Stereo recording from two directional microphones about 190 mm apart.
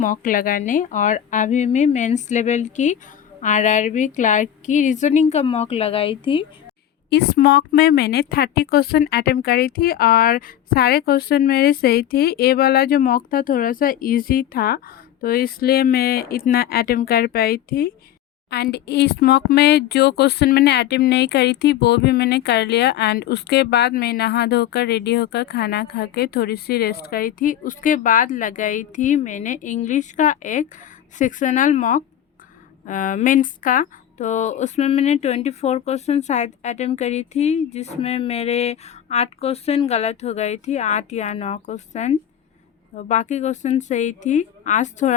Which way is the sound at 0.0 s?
45° left (ahead or behind).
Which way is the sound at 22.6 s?
60° left (ahead or behind).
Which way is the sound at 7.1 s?
60° left (ahead or behind).